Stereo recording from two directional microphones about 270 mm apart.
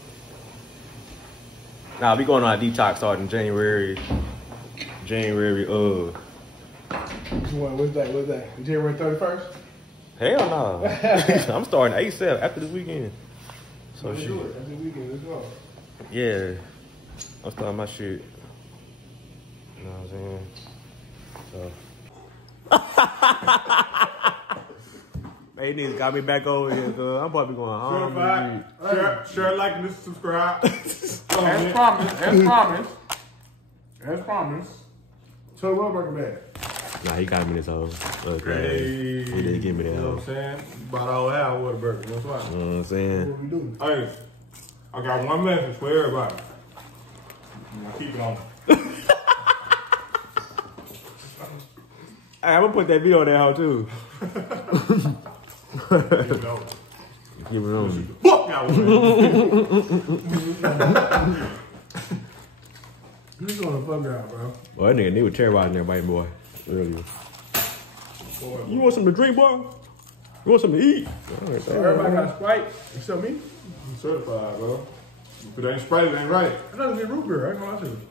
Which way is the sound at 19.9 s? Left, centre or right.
Centre.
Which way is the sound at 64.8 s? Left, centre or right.
Left.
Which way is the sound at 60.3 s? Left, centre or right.
Centre.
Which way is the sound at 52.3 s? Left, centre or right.
Left.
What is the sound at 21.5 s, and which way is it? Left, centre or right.
Speech, centre.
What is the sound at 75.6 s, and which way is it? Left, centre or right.
A man's voice, centre.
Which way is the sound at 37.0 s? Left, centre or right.
Left.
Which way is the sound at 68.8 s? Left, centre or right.
Left.